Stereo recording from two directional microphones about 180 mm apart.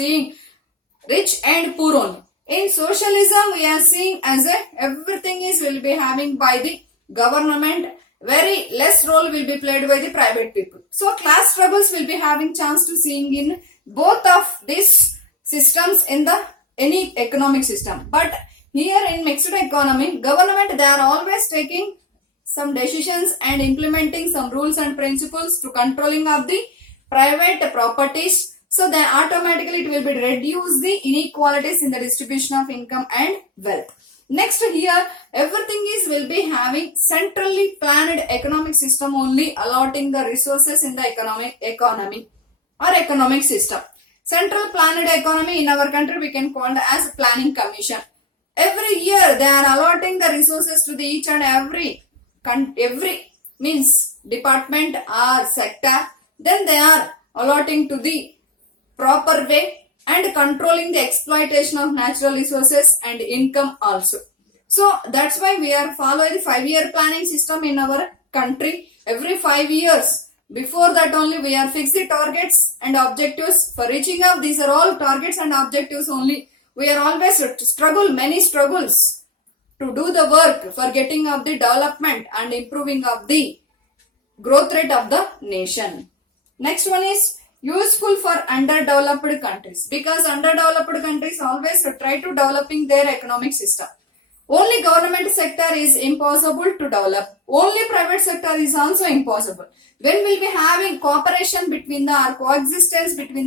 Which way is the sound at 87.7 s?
25° left (ahead or behind).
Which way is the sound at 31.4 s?
30° left (ahead or behind).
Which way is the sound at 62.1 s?
25° left (ahead or behind).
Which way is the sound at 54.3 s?
25° left (ahead or behind).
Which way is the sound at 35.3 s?
25° left (ahead or behind).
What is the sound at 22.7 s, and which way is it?
A woman's voice, 25° left (ahead or behind).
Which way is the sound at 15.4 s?
30° left (ahead or behind).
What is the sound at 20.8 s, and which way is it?
A woman's voice, 25° left (ahead or behind).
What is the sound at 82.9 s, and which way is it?
A woman's voice, 25° left (ahead or behind).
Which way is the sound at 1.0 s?
25° left (ahead or behind).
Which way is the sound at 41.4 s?
30° left (ahead or behind).